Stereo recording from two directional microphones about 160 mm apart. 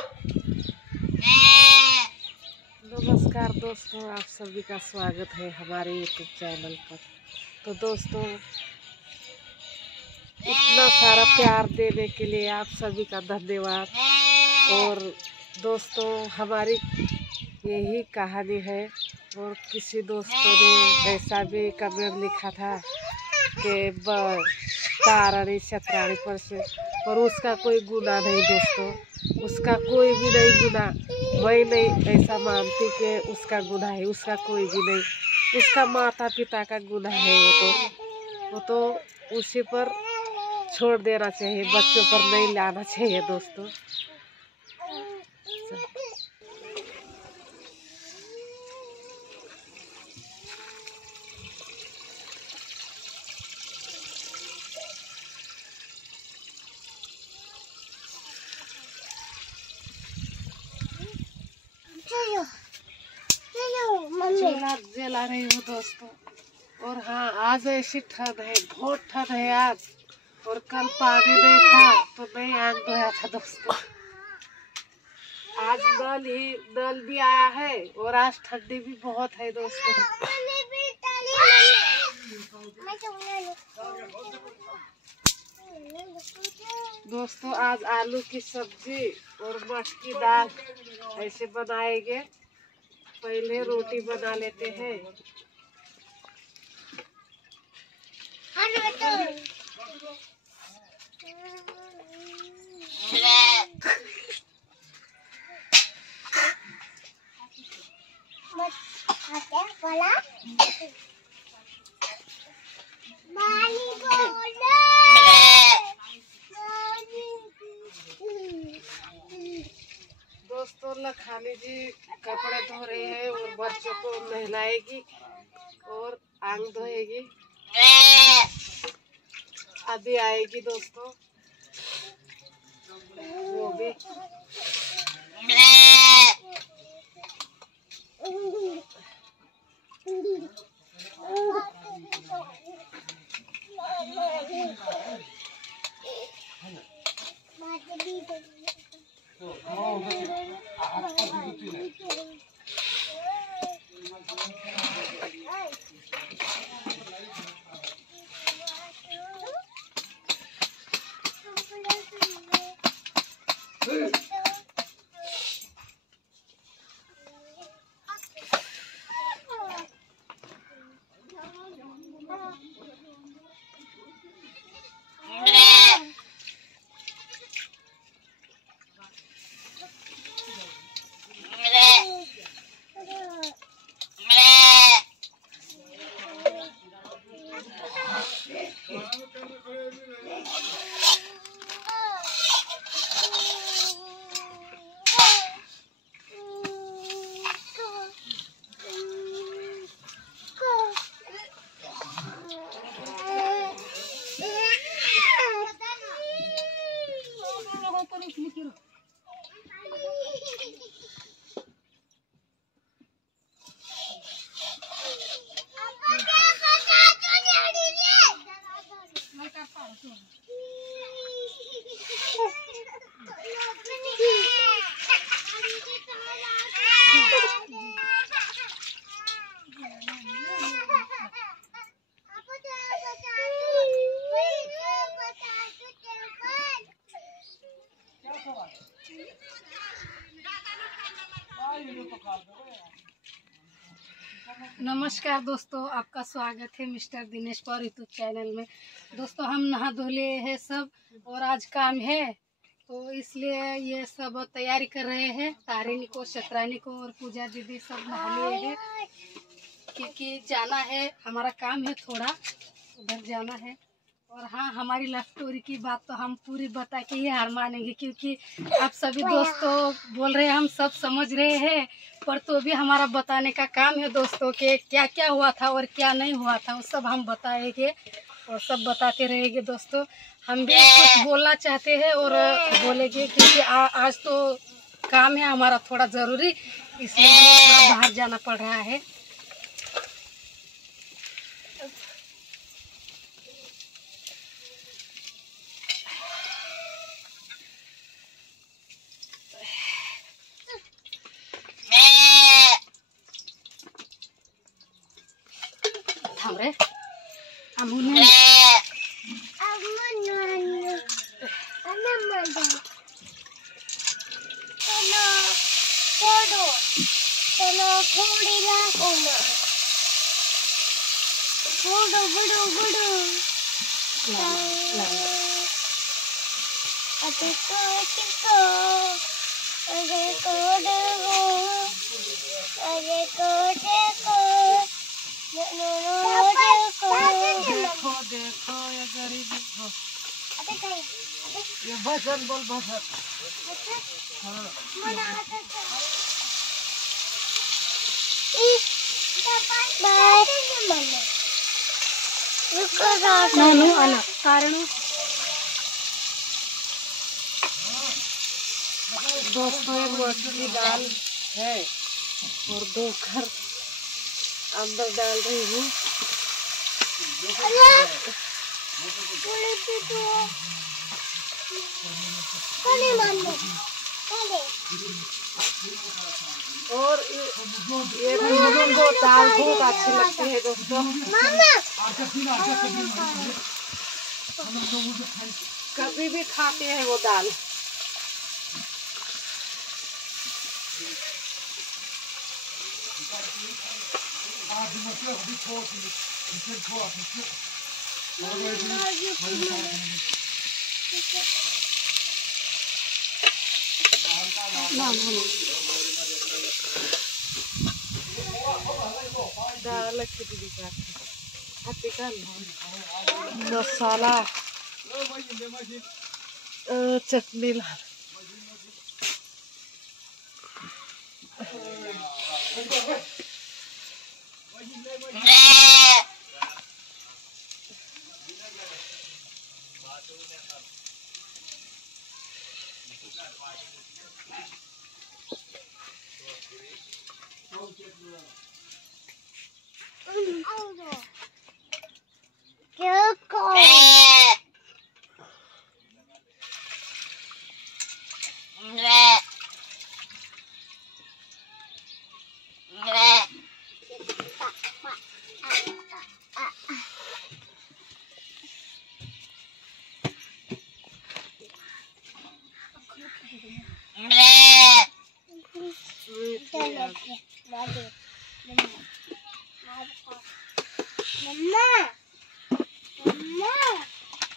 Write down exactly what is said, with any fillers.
नमस्कार दोस्तों, आप सभी का स्वागत है हमारे यूट्यूब चैनल पर। तो दोस्तों, इतना सारा प्यार देने के लिए आप सभी का धन्यवाद। और दोस्तों, हमारी यही कहानी है। और किसी दोस्तों ने ऐसा भी कमेंट लिखा था कि तारानी चतरानी पर से, पर उसका कोई गुनाह नहीं दोस्तों, उसका कोई भी नहीं गुनाह। मैं नहीं ऐसा मानती कि उसका गुनाह है, उसका कोई भी नहीं। उसका माता पिता का गुनाह है। वो तो वो तो उसी पर छोड़ देना चाहिए, बच्चों पर नहीं लाना चाहिए दोस्तों। चूल्हा जला रही हूँ दोस्तों। और हाँ, आज ऐसी ठंड है, बहुत ठंड है आज। और कल पानी नहीं था तो नहीं आग धोया था दोस्तों। आज नल ही नल भी आया है और आज ठंडी भी बहुत है दोस्तों। दोस्तों, आज आलू की सब्जी और मटर की दाल ऐसे बनाएंगे। पहले रोटी बना लेते हैं। दोस्तों, लखानी जी कपड़े धो रही है और बच्चों को नहलाएगी और आंग धोएगी। अभी आएगी दोस्तों वो भी। क्या सवाल है? नमस्कार दोस्तों, आपका स्वागत है मिस्टर दिनेश पर यूट्यूब चैनल में। दोस्तों हम नहा धो लिए हैं सब और आज काम है तो इसलिए ये सब तैयारी कर रहे हैं। तारिणी को, शतरानी को और पूजा दीदी सब नहा लिए हैं क्योंकि जाना है, हमारा काम है थोड़ा उधर जाना है। और हाँ, हमारी लव स्टोरी की बात तो हम पूरी बता के ही हार मानेंगे क्योंकि आप सभी दोस्तों बोल रहे हैं, हम सब समझ रहे हैं, पर तो भी हमारा बताने का काम है दोस्तों के क्या क्या हुआ था और क्या नहीं हुआ था वो सब हम बताएंगे और सब बताते रहेंगे दोस्तों। हम भी कुछ बोलना चाहते हैं और बोलेंगे क्योंकि आ, आज तो काम है हमारा थोड़ा ज़रूरी, इसलिए हमें थोड़ा बाहर जाना पड़ रहा है। हमरे अमुने देखो देखो ये गरीब ये भजन बोल भजन। हाँ नानू आना कारण दोस्तों एक मछली दाल है और दो घर अंदर डाल रही हूँ। और ये को दाल बहुत अच्छी लगती है दोस्तों। कभी भी खाते हैं वो दाल। मसाला चटनी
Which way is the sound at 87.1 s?
25° right (ahead or behind).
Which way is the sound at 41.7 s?
30° right (ahead or behind).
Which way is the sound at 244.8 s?
Centre (ahead or behind).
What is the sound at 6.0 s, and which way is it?
Speech, 25° right (ahead or behind).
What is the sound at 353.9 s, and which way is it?
Speech, 55° left (ahead or behind).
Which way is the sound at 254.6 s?
5° right (ahead or behind).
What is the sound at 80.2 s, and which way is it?
Speech, 5° right (ahead or behind).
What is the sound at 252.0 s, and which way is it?
A woman's voice, 15° right (ahead or behind).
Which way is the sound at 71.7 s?
20° right (ahead or behind).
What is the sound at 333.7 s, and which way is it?
Child singing, centre (ahead or behind).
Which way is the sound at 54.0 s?
Centre (ahead or behind).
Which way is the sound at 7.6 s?
10° right (ahead or behind).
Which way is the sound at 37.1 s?
35° right (ahead or behind).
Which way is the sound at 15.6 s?
5° right (ahead or behind).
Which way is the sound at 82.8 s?
10° left (ahead or behind).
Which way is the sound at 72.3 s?
15° right (ahead or behind).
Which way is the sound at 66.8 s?
20° right (ahead or behind).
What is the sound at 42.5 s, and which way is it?
Speech, 10° right (ahead or behind).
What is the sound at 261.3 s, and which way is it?
Speech, 5° right (ahead or behind).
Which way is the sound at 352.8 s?
15° right (ahead or behind).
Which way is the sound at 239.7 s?
90° right.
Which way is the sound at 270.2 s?
5° right (ahead or behind).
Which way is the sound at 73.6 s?
Centre (ahead or behind).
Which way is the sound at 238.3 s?
85° left.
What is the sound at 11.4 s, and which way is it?
Speech, 10° right (ahead or behind).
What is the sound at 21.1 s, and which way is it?
Speech, 5° right (ahead or behind).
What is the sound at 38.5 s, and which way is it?
Speech, 10° right (ahead or behind).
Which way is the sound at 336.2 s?
5° left (ahead or behind).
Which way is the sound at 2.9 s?
15° right (ahead or behind).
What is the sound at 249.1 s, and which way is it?
Speech, 5° right (ahead or behind).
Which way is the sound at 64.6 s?
20° right (ahead or behind).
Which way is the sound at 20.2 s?
35° right (ahead or behind).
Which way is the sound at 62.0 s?
25° right (ahead or behind).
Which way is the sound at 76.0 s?
15° right (ahead or behind).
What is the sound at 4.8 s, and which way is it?
Speech, 15° right (ahead or behind).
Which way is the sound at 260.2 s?
5° right (ahead or behind).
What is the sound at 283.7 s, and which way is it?
Speech, 10° right (ahead or behind).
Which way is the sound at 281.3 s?
15° right (ahead or behind).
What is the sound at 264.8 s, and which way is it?
A man's voice, 5° left (ahead or behind).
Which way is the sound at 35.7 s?
10° right (ahead or behind).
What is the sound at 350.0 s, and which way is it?
Speech, 40° left (ahead or behind).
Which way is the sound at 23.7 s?
5° right (ahead or behind).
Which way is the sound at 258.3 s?
5° left (ahead or behind).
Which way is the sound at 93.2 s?
15° right (ahead or behind).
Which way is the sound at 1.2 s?
75° right (ahead or behind).